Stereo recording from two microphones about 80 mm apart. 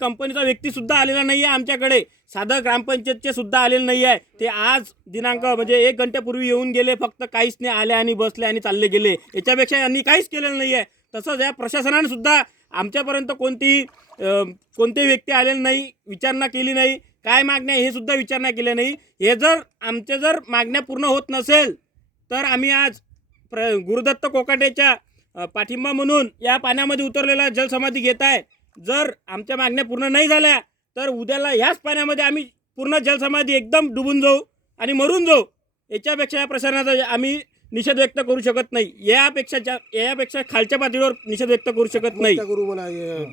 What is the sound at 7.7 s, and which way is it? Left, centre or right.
Speech, right.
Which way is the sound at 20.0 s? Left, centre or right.
Left.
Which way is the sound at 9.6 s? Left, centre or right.
Left.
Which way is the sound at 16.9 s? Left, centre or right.
Right.